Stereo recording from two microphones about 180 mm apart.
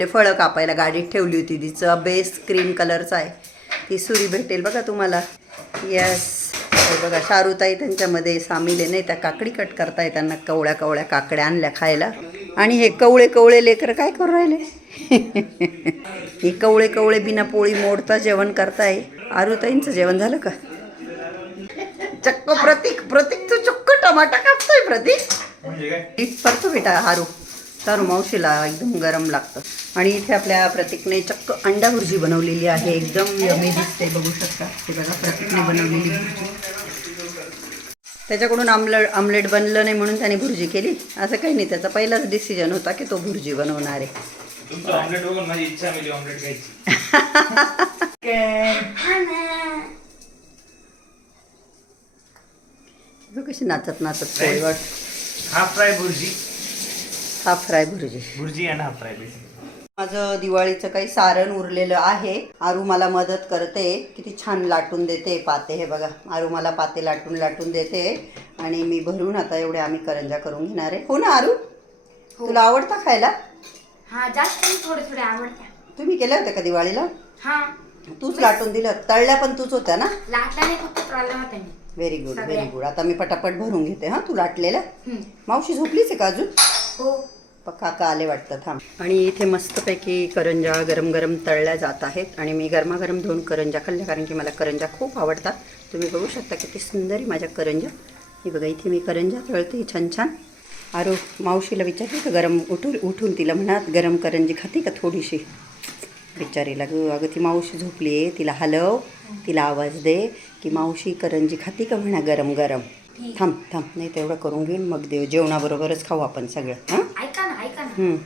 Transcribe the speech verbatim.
फळं कापायला गाडीत ठेवली होती, तिचा बेस क्रीम कलरचा आहे. ती सुरी भेटेल बघा तुम्हाला. यस, बघा शारुताई त्यांच्यामध्ये सामील आहे. नाही त्या काकडी कट करताय, त्यांना कवळ्या कवळ्या काकड्या आणल्या खायला. आणि हे कवळे कवळे लेकर काय करू राहिले? हे कवळे कवळे बिना पोळी मोडता जेवण करताय. आरुताईंचं जेवण झालं का? चक्क प्रतीक प्रतीक तू चक्क टमाटा कापतोय प्रतीक. करतो बेटा हारू, सारू मावशीला एकदम गरम लागतं. आणि इथे आपल्या प्रतीकने चक्क अंडा भुर्जी बनवलेली आहे. एकदम यमी दिसते, बघू शकता. ते बघा प्रतीकने बनवलेली भुर्जी. त्याच्याकडून आमलेट आमलेट बनलं नाही म्हणून त्याने भुर्जी केली असं काही नाही. त्याचा पहिलाच डिसिजन होता की तो भुर्जी बनवणार आहे. ऑमलेट बघून माझी इच्छा झाली ऑमलेट खायची. कशी नाचत नाचत पोळी वाट. Half fry bhurji, half fry bhurji bhurji आणि हाफ फ्राय. माझं दिवाळीचं काही सारण उरलेलं आहे. आरू मला मदत करते, किती छान लाटून देते पाते. हे बघा आरू मला पाते लाटून लाटून देते आणि मी भरून आता एवढे आम्ही करंजा करून घेणार आहे. हो ना आरू? तुला आवडतं खायला? हा, जास्त थोडे थोडे आवडतात. तुम्ही केलं होतं का दिवाळीला? हा, तूच लाटून दिलं. तळल्या पण तूच होत्या ना? लाटल्याने फक्त तळल्या होत्या. Very good very good. आता मी पटापट भरून घेते. हा, तू लाटलेल्या. मावशी झोपलीच आहे का अजून? हो, काका आले वाटतं, थांब. आणि इथे मस्तपैकी करंजा गरम गरम तळल्या जात आहेत. आणि मी गरमागरम दोन करंजा खाल्ल्या कारण की मला करंजा खूप आवडतात. तुम्ही बघू शकता किती सुंदर आहे माझ्या करंजा. हे बघा इथे मी करंजा तळते छान छान. आरो मावशीला विचारते का गरम उठून उठून तिला म्हणत गरम करंजी खाते का थोडीशी. बिचारीला ग, अगं ती मावशी झोपली आहे, तिला हलव, तिला आवाज दे की मावशी करंजी खाती का म्हणा गरम गरम. थांब थांब, नाही तेवढं करून घेऊन मग देव जेवणाबरोबरच खाऊ आपण सगळं. हां ऐका ना ऐका ना.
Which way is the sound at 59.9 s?
Centre (ahead or behind).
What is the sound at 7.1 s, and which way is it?
Speech, centre (ahead or behind).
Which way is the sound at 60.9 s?
20° right (ahead or behind).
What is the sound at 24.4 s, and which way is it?
Speech, 5° right (ahead or behind).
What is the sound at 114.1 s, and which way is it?
Speech, 10° right (ahead or behind).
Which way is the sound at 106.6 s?
5° right (ahead or behind).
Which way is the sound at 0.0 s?
Centre (ahead or behind).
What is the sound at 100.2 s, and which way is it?
Speech, 10° right (ahead or behind).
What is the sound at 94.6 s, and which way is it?
Speech, 5° right (ahead or behind).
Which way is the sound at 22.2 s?
5° right (ahead or behind).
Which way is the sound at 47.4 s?
Centre (ahead or behind).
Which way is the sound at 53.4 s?
5° right (ahead or behind).